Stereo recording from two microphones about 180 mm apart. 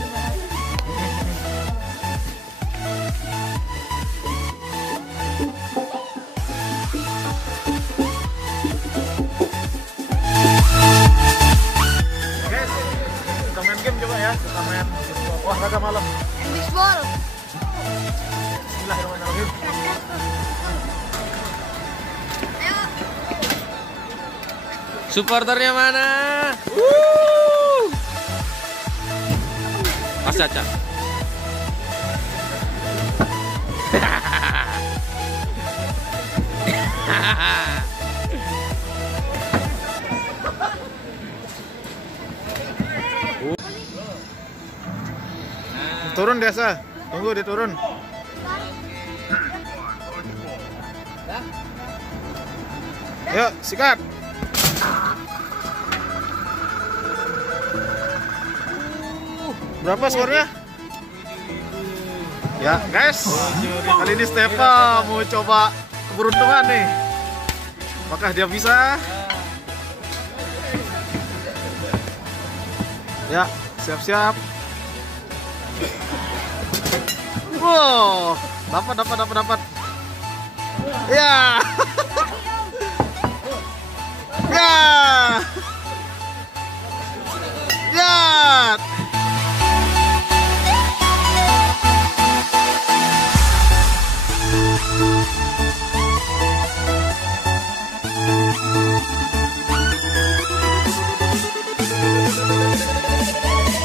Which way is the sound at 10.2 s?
Centre (ahead or behind).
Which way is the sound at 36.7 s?
Centre (ahead or behind).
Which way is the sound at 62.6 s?
Centre (ahead or behind).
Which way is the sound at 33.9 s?
Centre (ahead or behind).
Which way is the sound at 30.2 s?
10° left (ahead or behind).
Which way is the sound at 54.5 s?
25° left (ahead or behind).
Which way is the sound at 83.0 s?
15° right (ahead or behind).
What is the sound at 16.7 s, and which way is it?
Speech, 20° right (ahead or behind).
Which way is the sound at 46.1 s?
Centre (ahead or behind).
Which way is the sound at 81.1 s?
5° left (ahead or behind).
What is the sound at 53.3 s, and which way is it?
Speech, centre (ahead or behind).